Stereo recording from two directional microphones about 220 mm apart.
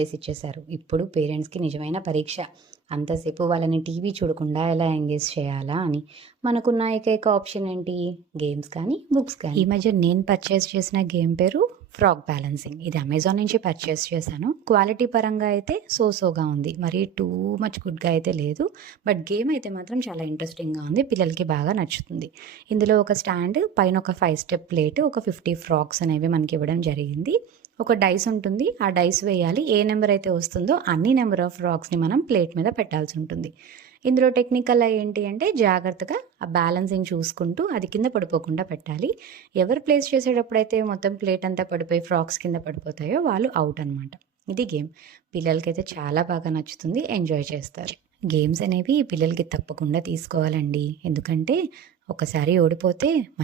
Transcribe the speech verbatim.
చేసి ఇచ్చేశారు. ఇప్పుడు పేరెంట్స్కి నిజమైన పరీక్ష, అంతసేపు వాళ్ళని టీవీ చూడకుండా ఎలా ఎంగేజ్ చేయాలా అని. మనకున్న ఏకైక ఆప్షన్ ఏంటి? గేమ్స్ కానీ బుక్స్ కానీ. ఈ మధ్య నేను పర్చేస్ చేసిన గేమ్ పేరు ఫ్రాగ్ బ్యాలెన్సింగ్. ఇది అమెజాన్ నుంచి పర్చేస్ చేశాను. క్వాలిటీ పరంగా అయితే సోసోగా ఉంది, మరి టూ మచ్ గుడ్గా అయితే లేదు. బట్ గేమ్ అయితే మాత్రం చాలా ఇంట్రెస్టింగ్గా ఉంది, పిల్లలకి బాగా నచ్చుతుంది. ఇందులో ఒక స్టాండ్, పైన ఒక ఫైవ్ స్టెప్ ప్లేట్, ఒక ఫిఫ్టీ ఫ్రాగ్స్ అనేవి మనకి ఇవ్వడం జరిగింది. ఒక డైస్ ఉంటుంది, ఆ డైస్ వేయాలి. ఏ నెంబర్ అయితే వస్తుందో అన్ని నెంబర్ ఆఫ్ ఫ్రాగ్స్ని మనం ప్లేట్ మీద పెట్టాల్సి ఉంటుంది. ఇందులో టెక్నికల్ ఏంటి అంటే జాగ్రత్తగా ఆ బ్యాలెన్సింగ్ చూసుకుంటూ అది కింద పడిపోకుండా పెట్టాలి. ఎవరు ప్లేస్ చేసేటప్పుడైతే మొత్తం ప్లేట్ అంతా పడిపోయి ఫ్రాక్స్ కింద పడిపోతాయో వాళ్ళు అవుట్ అనమాట. ఇది గేమ్. పిల్లలకైతే చాలా బాగా నచ్చుతుంది, ఎంజాయ్ చేస్తారు. గేమ్స్ అనేవి పిల్లలకి తప్పకుండా తీసుకోవాలండి, ఎందుకంటే ఒకసారి ఓడిపోతే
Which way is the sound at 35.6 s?
45° right (ahead or behind).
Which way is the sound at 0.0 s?
25° right (ahead or behind).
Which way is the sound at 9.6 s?
50° right (ahead or behind).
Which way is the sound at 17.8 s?
45° right (ahead or behind).